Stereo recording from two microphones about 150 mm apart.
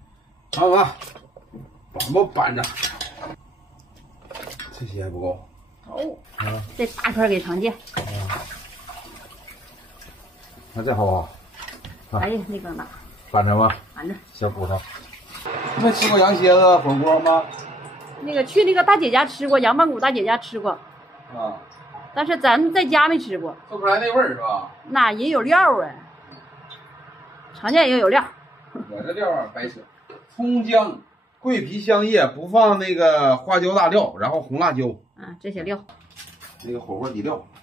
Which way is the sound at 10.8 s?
30° left (ahead or behind).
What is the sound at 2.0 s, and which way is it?
Speech, 30° left (ahead or behind).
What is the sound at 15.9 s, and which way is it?
A man's voice, 30° left (ahead or behind).